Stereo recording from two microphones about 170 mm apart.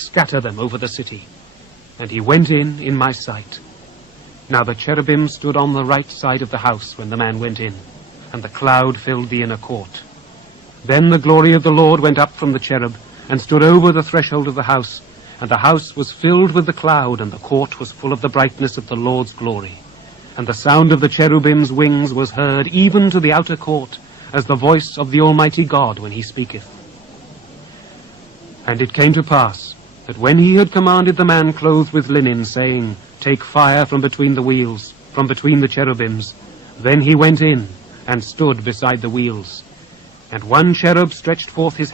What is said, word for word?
scatter them over the city. And he went in in my sight. Now the cherubim stood on the right side of the house when the man went in, and the cloud filled the inner court. Then the glory of the Lord went up from the cherub, and stood over the threshold of the house, and the house was filled with the cloud, and the court was full of the brightness of the Lord's glory. And the sound of the cherubim's wings was heard even to the outer court, as the voice of the Almighty God when he speaketh. And it came to pass, that when he had commanded the man clothed with linen, saying, Take fire from between the wheels, from between the cherubims, then he went in, and stood beside the wheels. And one cherub stretched forth his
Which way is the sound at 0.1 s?
20° left (ahead or behind).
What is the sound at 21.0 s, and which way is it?
A man's voice, 25° left (ahead or behind).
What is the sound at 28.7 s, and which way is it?
A man's voice, 25° left (ahead or behind).